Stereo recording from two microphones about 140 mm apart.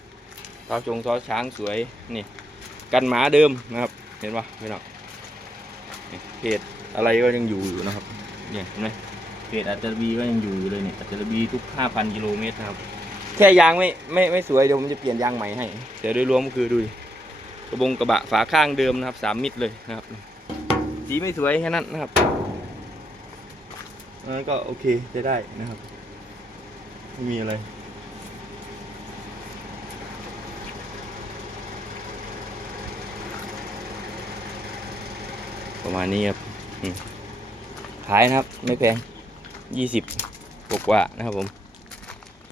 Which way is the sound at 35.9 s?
5° right (ahead or behind).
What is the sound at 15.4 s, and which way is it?
Speech, 15° right (ahead or behind).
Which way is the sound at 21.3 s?
15° left (ahead or behind).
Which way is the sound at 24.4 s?
60° right (ahead or behind).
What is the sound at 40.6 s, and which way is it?
Speech, 10° left (ahead or behind).